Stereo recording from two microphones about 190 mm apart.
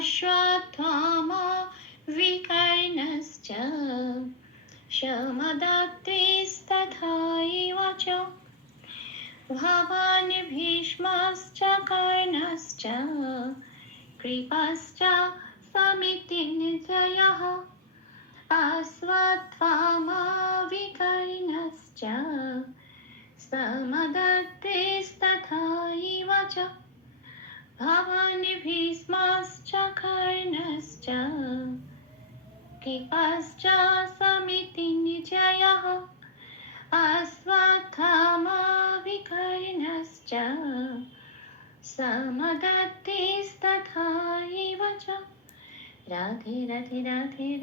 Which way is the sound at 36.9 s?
35° left (ahead or behind).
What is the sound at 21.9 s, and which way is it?
Child singing, 40° left (ahead or behind).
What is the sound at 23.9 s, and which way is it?
Female singing, 40° left (ahead or behind).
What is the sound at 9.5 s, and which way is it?
Child singing, 40° left (ahead or behind).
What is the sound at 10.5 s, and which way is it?
Female singing, 35° left (ahead or behind).